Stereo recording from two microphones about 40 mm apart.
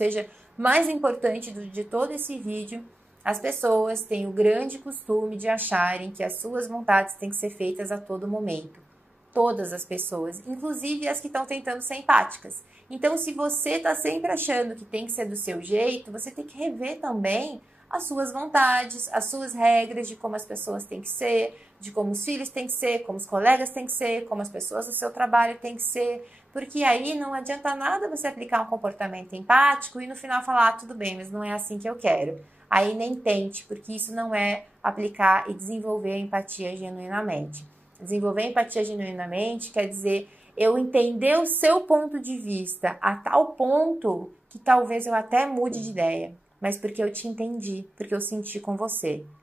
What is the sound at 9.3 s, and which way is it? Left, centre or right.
A woman's voice, right.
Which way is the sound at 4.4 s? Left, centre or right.
Right.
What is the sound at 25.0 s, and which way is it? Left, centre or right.
A woman's voice, right.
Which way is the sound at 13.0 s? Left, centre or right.
Right.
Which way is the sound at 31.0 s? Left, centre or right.
Right.